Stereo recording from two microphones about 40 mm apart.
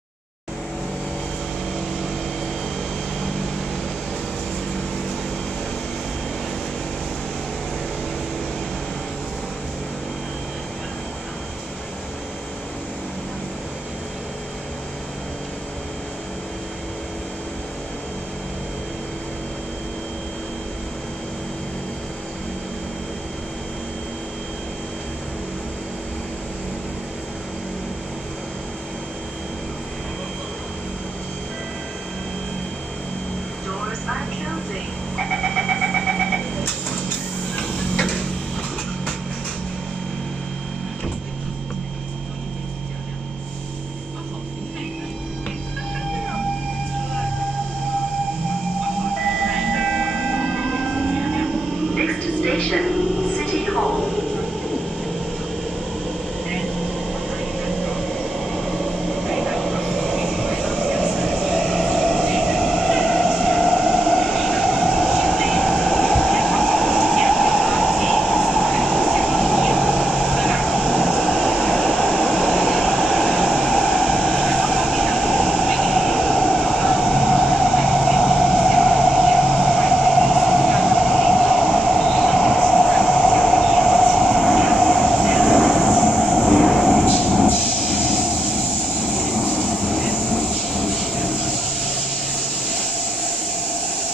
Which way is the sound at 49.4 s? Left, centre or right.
Centre.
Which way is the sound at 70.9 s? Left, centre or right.
Centre.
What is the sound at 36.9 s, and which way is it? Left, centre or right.
Vehicle, centre.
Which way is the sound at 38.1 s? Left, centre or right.
Centre.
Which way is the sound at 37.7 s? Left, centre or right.
Centre.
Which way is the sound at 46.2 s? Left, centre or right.
Centre.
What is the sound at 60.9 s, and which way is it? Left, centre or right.
Vehicle, centre.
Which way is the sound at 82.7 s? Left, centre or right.
Centre.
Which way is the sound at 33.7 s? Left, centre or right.
Centre.